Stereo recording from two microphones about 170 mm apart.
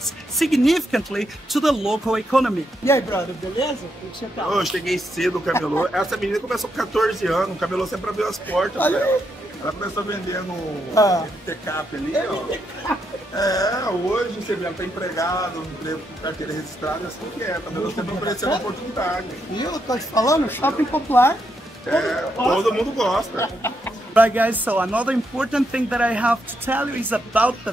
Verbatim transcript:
significantly to the local economy. E aí, brother, beleza? Como você tá? Eu cheguei cedo no camelô. Essa menina começou com quatorze anos, o camelô sempre abriu as portas. Olha aí. Ela começou vendendo ah. M T Cap ali, ó. É, hoje você vê, ela tá empregada, um emprego com carteira registrada, assim que é, tá dando sempre oferecendo oportunidade. E eu tô te falando, shopping popular. É, todo mundo gosta. Right guys, so another important thing that I have to tell you is about the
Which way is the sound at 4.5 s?
Centre (ahead or behind).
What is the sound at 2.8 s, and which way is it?
Speech, 15° left (ahead or behind).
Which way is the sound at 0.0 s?
Centre (ahead or behind).